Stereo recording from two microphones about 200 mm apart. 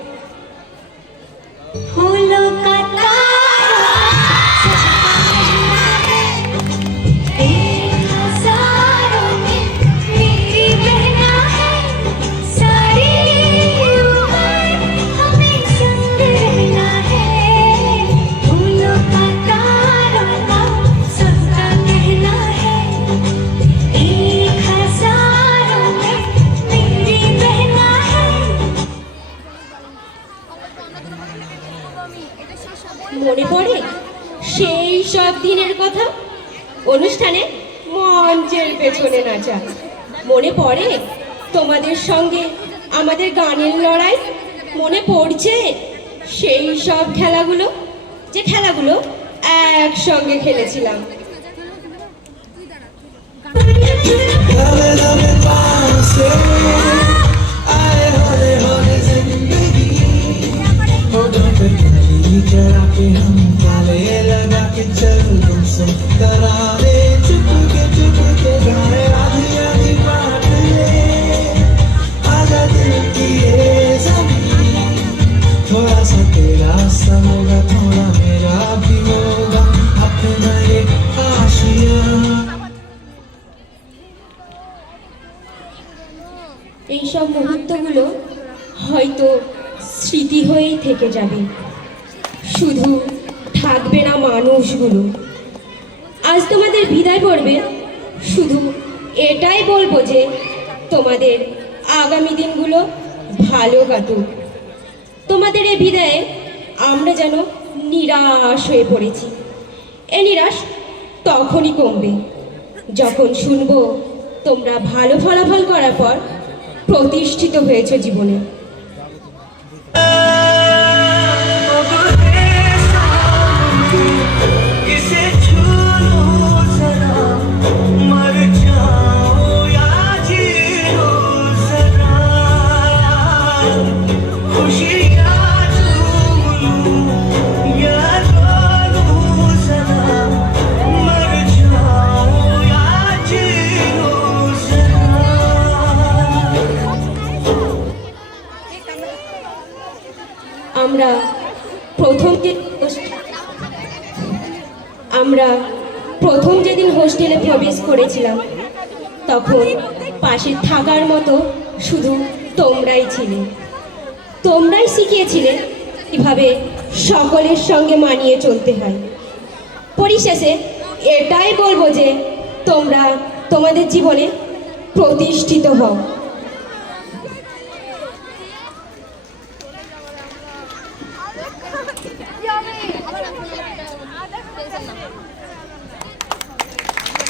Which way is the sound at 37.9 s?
60° right (ahead or behind).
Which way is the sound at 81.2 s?
60° right (ahead or behind).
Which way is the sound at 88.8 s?
60° right (ahead or behind).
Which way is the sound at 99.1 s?
55° right (ahead or behind).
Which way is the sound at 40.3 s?
55° right (ahead or behind).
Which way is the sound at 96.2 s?
50° right (ahead or behind).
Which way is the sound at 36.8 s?
55° right (ahead or behind).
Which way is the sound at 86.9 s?
55° right (ahead or behind).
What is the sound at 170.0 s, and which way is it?
A woman's voice, 45° right (ahead or behind).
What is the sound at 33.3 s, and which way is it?
Chatter, 55° right (ahead or behind).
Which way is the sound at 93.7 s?
55° right (ahead or behind).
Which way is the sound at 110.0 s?
50° right (ahead or behind).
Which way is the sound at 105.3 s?
55° right (ahead or behind).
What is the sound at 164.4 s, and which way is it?
A woman's voice, 50° right (ahead or behind).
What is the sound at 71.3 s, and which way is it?
Music, 55° right (ahead or behind).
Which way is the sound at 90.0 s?
50° right (ahead or behind).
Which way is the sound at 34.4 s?
55° right (ahead or behind).